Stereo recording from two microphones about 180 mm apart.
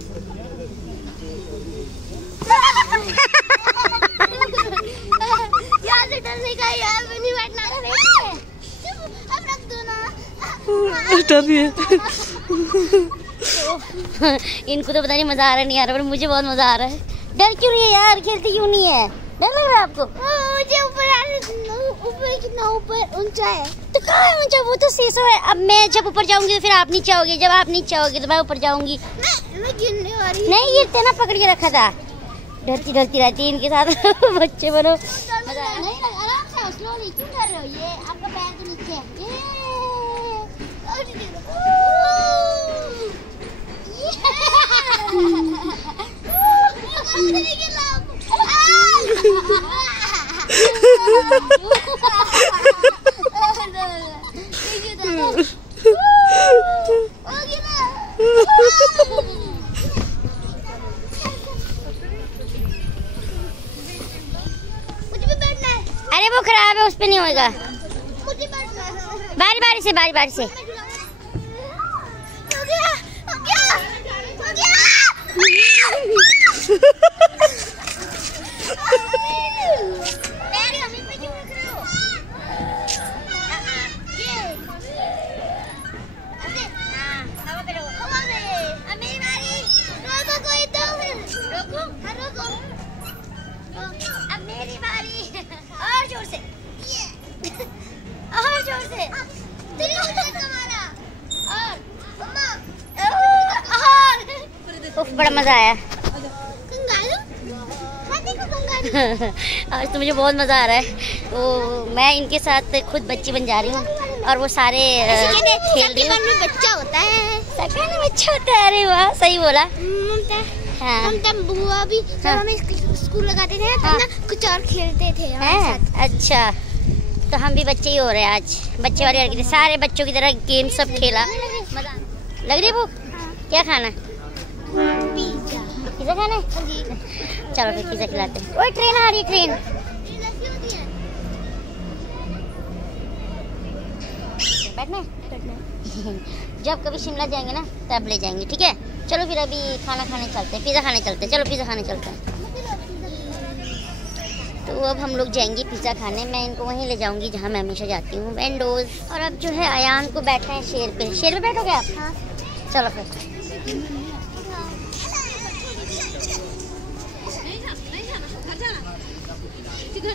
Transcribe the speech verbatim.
यहाँ से डरने का यार नहीं बैठना है। अब रख दो ना। हटा दिए। इनको तो पता नहीं मजा आ रहा है नहीं आ रहा, पर मुझे बहुत मजा आ रहा है। डर क्यों नहीं है यार, खेलते क्यों नहीं है? डर लग रहा है आपको? मुझे ऊपर ऊपर कितना ऊपर ऊंचा है। तो कहाँ है ऊंचा? वो तो शीशा है। अब मैं जब ऊपर जाऊंगी तो फिर आप नीचे आओगे, जब आप नीचे आओगे तो मैं ऊपर जाऊंगी। मैं मैं गिरने वाली नहीं, गिरते ना, पकड़ के रखा था। डरती डरती रहती है इनके साथ। बच्चे बनो। आराम से स्लोली, क्यों डर रहे हो? ये आपका पैर तो नीचे है। अरे वो खराब है, उस पे नहीं होगा। बारी बारी से बारी बारी से। अब मेरी बारी। और जोर से, और जोर से। और बड़ा मजा आया। आज तो मुझे बहुत मजा आ रहा है। तो मैं इनके साथ खुद बच्ची बन जा रही हूँ और वो सारे खेल रही हैं। बच्चा होता है, सबके में बच्चा होता है। अरे वाह, सही बोला। हाँ। हम तब बुआ भी जब हाँ। हमें स्कूल लगाते थे तब हाँ। ना कुछ और खेलते थे हमारे साथ। अच्छा, तो हम भी बच्चे ही हो रहे हैं आज, बच्चे वाले हरकतें, सारे बच्चों की तरह गेम सब खेला। मजा लग रही है भूख? हाँ। क्या खाना? पिज़्ज़ा। पिज़्ज़ा खाना है? चलो फिर पिज़्ज़ा खिलाते हैं। ओए ट्रेन आ रही है, ट्रेन। बैठना है? जब कभी शिमला जाएंगे ना तब ले जाएंगे, ठीक है? चलो फिर अभी खाना खाने चलते हैं, पिज़्ज़ा खाने चलते हैं। चलो पिज़्ज़ा खाने चलते हैं। तो अब हम लोग जाएंगे पिज़्ज़ा खाने। मैं इनको वहीं ले जाऊंगी जहाँ मैं हमेशा जाती हूँ, वेंडोज। और अब जो है अयान को बैठना है शेर पे। शेर पे बैठोगे आप? हाँ। चलो फिर।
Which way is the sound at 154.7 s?
Centre (ahead or behind).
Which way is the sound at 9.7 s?
20° right (ahead or behind).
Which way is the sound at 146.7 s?
Centre (ahead or behind).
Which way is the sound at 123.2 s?
15° left (ahead or behind).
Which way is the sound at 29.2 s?
65° right (ahead or behind).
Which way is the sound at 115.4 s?
30° left (ahead or behind).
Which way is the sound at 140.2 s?
80° right.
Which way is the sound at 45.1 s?
Centre (ahead or behind).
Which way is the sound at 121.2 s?
25° left (ahead or behind).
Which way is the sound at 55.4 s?
10° left (ahead or behind).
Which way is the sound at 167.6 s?
40° right (ahead or behind).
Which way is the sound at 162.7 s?
15° right (ahead or behind).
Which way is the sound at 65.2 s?
85° right.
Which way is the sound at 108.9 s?
Centre (ahead or behind).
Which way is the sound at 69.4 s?
5° left (ahead or behind).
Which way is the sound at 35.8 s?
20° left (ahead or behind).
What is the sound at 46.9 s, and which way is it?
Children playing, 25° right (ahead or behind).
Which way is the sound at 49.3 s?
25° left (ahead or behind).